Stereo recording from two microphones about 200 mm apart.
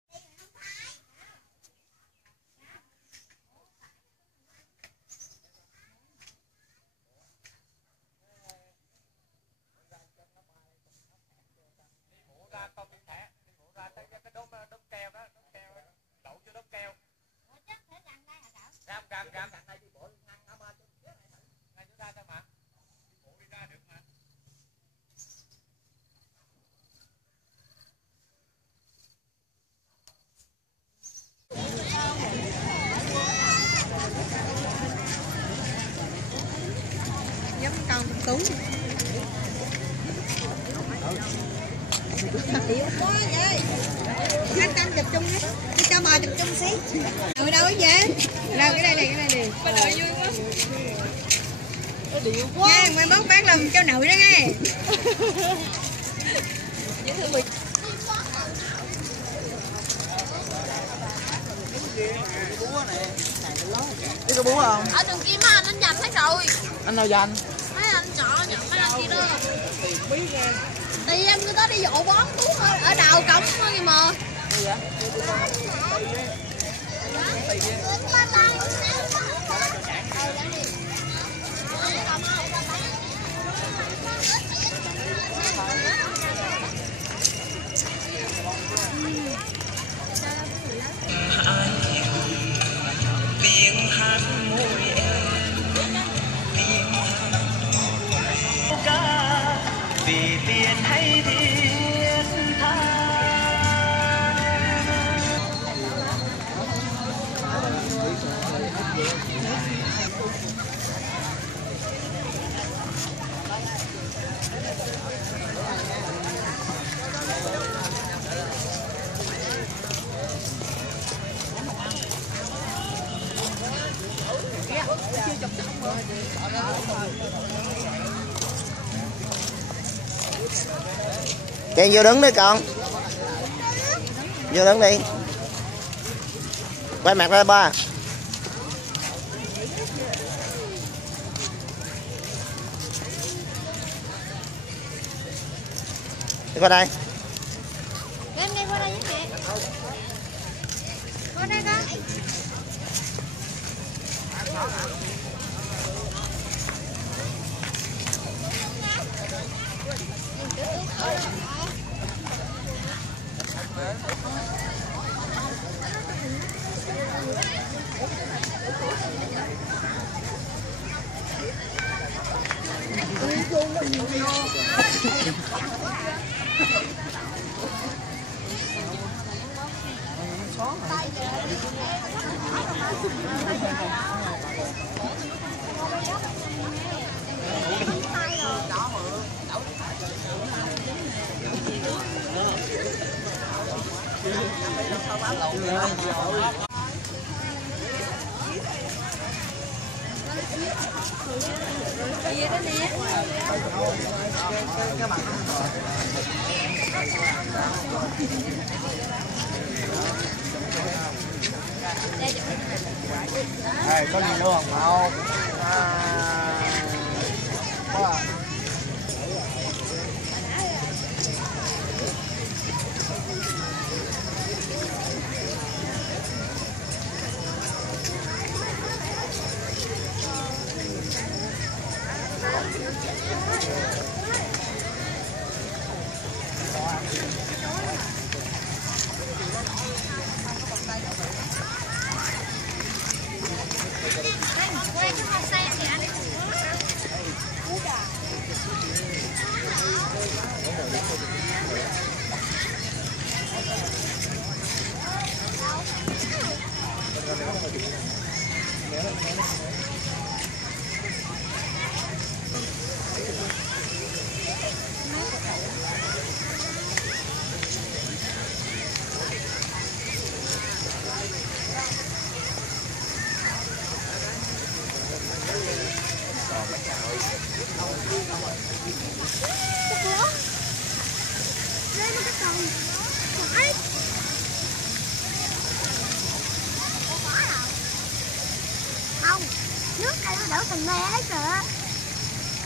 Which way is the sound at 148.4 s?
25° left (ahead or behind).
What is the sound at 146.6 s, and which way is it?
Speech, 10° left (ahead or behind).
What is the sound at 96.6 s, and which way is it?
Music, 45° right (ahead or behind).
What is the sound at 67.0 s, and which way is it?
Speech, 25° left (ahead or behind).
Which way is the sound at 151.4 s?
50° left (ahead or behind).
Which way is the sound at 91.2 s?
45° right (ahead or behind).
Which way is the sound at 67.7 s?
15° left (ahead or behind).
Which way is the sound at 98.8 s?
5° left (ahead or behind).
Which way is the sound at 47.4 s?
60° right (ahead or behind).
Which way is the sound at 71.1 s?
50° left (ahead or behind).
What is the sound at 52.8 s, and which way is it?
Speech, 50° right (ahead or behind).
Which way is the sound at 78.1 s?
30° left (ahead or behind).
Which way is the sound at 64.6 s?
15° right (ahead or behind).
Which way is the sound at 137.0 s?
10° left (ahead or behind).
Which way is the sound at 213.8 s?
35° right (ahead or behind).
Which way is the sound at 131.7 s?
15° left (ahead or behind).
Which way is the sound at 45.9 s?
45° left (ahead or behind).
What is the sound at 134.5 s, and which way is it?
Speech, 10° left (ahead or behind).